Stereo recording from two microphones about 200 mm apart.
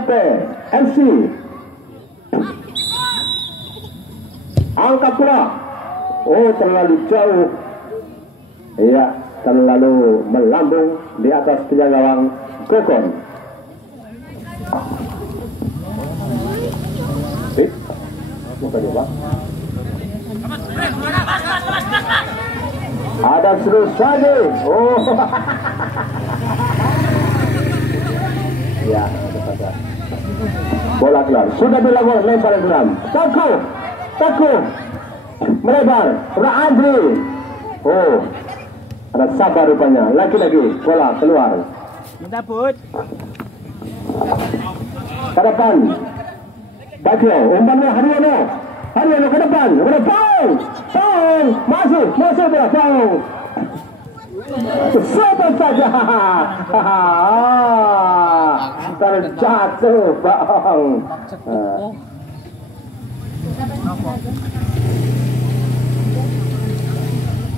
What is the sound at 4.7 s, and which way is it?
A man's voice, 35° left (ahead or behind).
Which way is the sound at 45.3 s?
25° left (ahead or behind).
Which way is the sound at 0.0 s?
35° left (ahead or behind).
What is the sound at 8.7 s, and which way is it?
A man's voice, 35° left (ahead or behind).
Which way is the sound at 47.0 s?
35° left (ahead or behind).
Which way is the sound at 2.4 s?
5° left (ahead or behind).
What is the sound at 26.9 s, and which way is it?
Vehicle, 55° left (ahead or behind).